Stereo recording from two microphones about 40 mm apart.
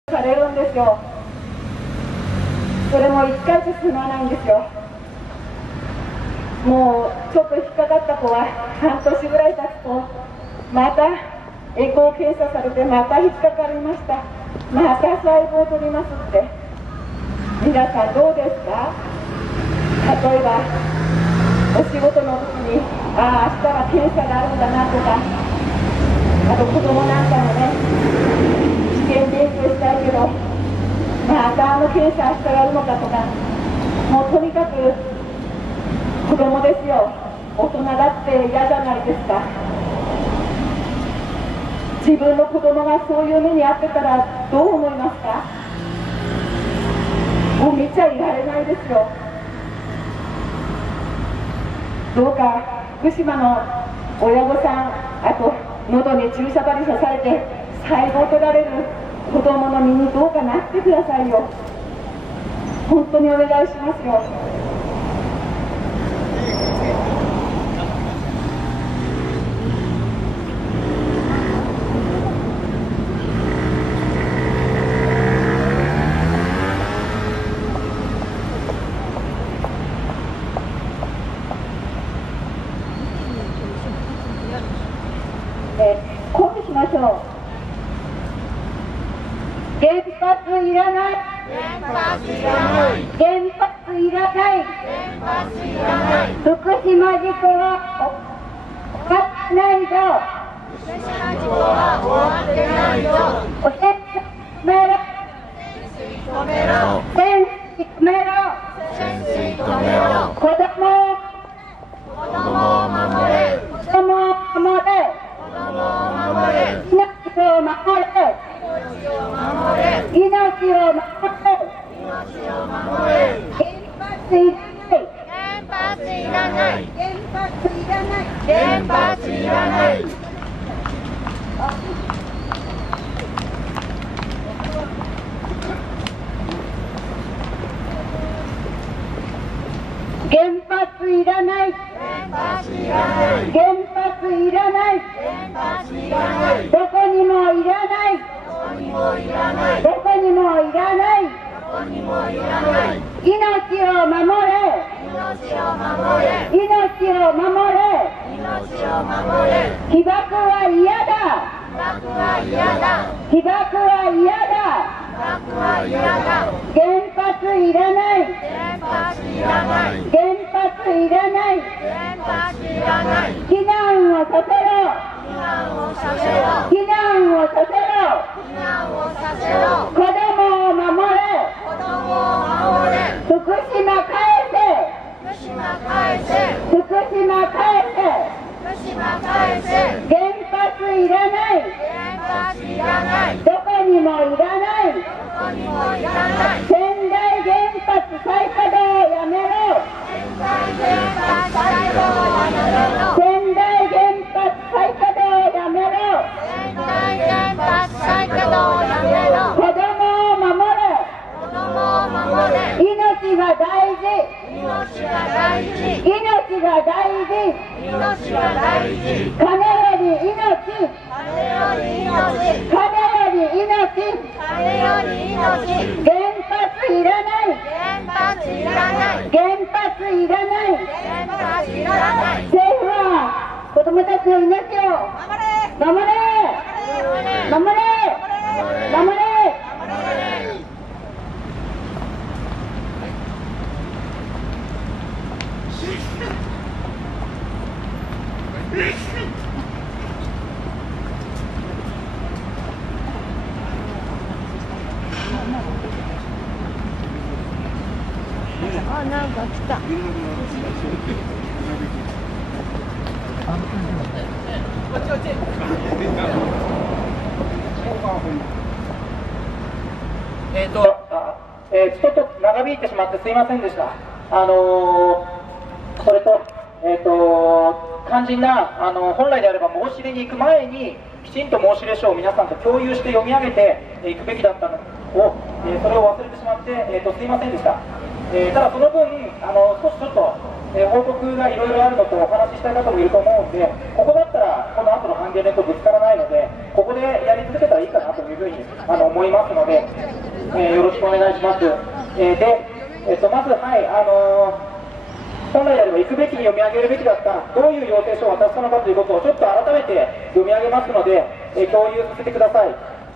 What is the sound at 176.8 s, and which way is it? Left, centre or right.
A child's voice, centre.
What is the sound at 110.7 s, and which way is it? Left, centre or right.
Speech, centre.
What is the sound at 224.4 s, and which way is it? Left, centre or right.
A woman's voice, left.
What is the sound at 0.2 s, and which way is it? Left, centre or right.
Speech, centre.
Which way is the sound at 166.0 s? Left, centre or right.
Left.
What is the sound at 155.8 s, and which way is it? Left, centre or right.
Chatter, centre.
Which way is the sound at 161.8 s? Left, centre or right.
Left.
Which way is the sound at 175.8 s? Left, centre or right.
Left.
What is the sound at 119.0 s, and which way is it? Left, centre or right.
Vehicle, centre.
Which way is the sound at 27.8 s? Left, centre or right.
Centre.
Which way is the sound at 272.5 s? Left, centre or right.
Centre.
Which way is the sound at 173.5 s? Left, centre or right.
Centre.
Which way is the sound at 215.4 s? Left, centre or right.
Left.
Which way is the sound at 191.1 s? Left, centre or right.
Centre.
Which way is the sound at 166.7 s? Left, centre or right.
Centre.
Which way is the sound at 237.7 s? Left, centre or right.
Centre.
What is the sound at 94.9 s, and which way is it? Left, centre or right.
Music, left.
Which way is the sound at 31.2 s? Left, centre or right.
Centre.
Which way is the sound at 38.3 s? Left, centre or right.
Centre.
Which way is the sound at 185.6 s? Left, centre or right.
Left.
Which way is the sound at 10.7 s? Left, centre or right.
Centre.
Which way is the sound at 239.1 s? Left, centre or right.
Centre.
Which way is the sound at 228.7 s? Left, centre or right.
Left.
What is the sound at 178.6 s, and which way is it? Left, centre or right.
Children playing, left.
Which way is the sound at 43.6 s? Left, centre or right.
Centre.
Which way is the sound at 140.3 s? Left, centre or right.
Centre.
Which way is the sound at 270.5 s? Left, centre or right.
Centre.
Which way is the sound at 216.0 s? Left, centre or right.
Centre.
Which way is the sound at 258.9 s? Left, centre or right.
Left.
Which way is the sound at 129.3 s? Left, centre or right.
Left.